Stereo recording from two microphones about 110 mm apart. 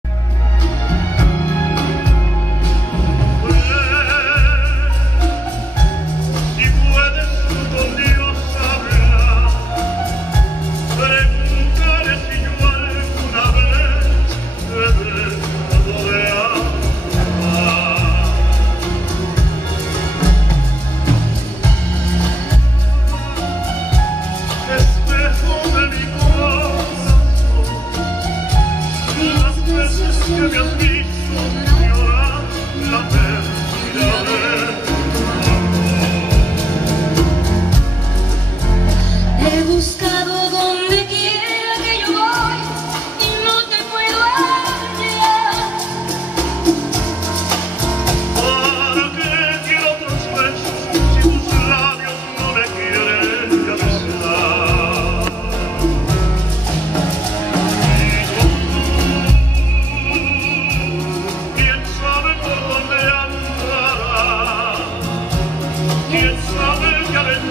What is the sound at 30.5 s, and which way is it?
Music, 15° left (ahead or behind).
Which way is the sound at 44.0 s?
10° right (ahead or behind).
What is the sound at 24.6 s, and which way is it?
Music, 15° left (ahead or behind).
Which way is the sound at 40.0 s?
15° right (ahead or behind).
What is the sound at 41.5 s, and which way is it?
Music, 10° right (ahead or behind).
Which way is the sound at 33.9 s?
15° left (ahead or behind).